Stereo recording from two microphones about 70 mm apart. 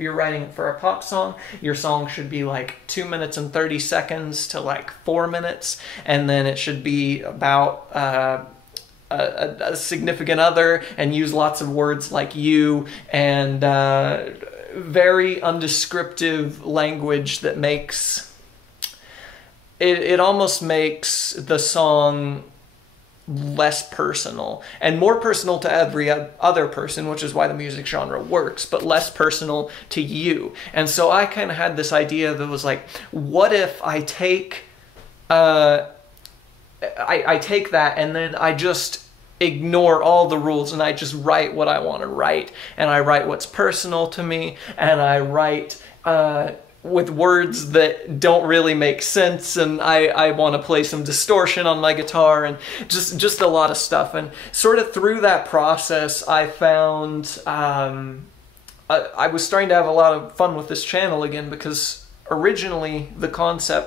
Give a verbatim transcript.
you're writing for a pop song, your song should be like two minutes and thirty seconds to like four minutes. And then it should be about uh, a, a significant other and use lots of words like you and uh, very undescriptive language that makes, it, it almost makes the song less personal and more personal to every other person, which is why the music genre works, but less personal to you. And so I kind of had this idea that was like, what if I take uh I, I take that and then I just ignore all the rules and I just write what I want to write, and I write what's personal to me, and I write uh with words that don't really make sense, and I, I want to play some distortion on my guitar, and just just a lot of stuff. And sort of through that process, I found um, I, I was starting to have a lot of fun with this channel again, because originally the concept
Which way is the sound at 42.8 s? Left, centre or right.
Centre.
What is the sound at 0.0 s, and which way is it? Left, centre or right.
Speech, left.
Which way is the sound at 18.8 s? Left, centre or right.
Centre.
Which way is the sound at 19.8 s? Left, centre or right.
Centre.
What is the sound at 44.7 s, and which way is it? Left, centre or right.
Speech, right.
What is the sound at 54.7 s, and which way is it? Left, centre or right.
Speech, left.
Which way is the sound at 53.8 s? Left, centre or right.
Left.